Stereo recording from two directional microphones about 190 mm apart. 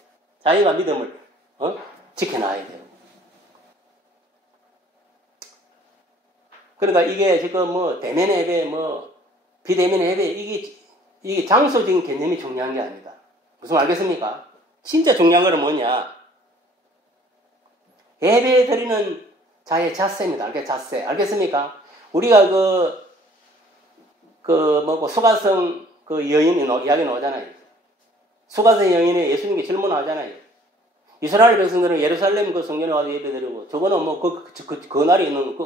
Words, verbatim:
자기가 믿음을 어? 지켜놔야 돼요. 그러니까 이게 지금 뭐 대면 예배, 뭐 비대면 예배, 이게 이게 장소적인 개념이 중요한 게 아니다. 무슨 말 알겠습니까? 진짜 중요한 거는 뭐냐? 예배 드리는 자의 자세입니다. 알겠, 자세. 알겠습니까? 우리가 그, 그, 뭐고, 수가성 그 여인이 이야기 나오잖아요. 수가성 여인이 예수님께 질문하잖아요. 이스라엘 백성들은 예루살렘 그 성전에 와서 예배 드리고, 저거는 뭐 그, 그, 그, 그 날이 있는 그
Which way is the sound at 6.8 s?
20° right (ahead or behind).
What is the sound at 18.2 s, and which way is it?
A woman's voice, 15° right (ahead or behind).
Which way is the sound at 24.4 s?
15° right (ahead or behind).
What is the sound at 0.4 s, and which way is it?
Speech, 30° right (ahead or behind).